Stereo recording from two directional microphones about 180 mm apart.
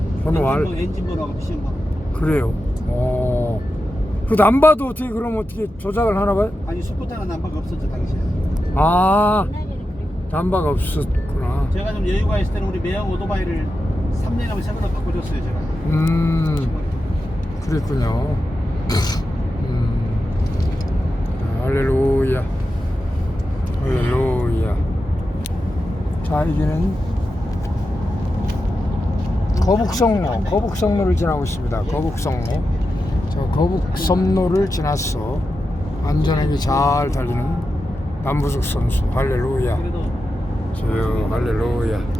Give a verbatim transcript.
번호알. 엔진 번호하고 미션 번호. 그래요. 어. 그래도 안 봐도 어떻게 그럼 어떻게 조작을 하나 봐요? 아니 스쿠터가 남바가 없었죠 당시에. 아. 남바가 없었구나. 제가 좀 여유가 있을 때는 우리 매형 오토바이를 삼 년간을 새 걸로 바꿔줬어요 제가. 음. 그랬군요. 음. 할렐루야. 할렐루야. 자, 여기는 거북성로, 거북성로를 지나고 있습니다. 거북성로. 저 거북섬로를 지났어. 안전하게 잘 달리는 남부석 선수. 할렐루야. 주여 할렐루야.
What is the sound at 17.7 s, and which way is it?
Speech, 20° left (ahead or behind).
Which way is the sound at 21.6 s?
10° left (ahead or behind).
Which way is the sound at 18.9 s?
20° left (ahead or behind).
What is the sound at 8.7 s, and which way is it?
Speech, 10° left (ahead or behind).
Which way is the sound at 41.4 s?
Centre (ahead or behind).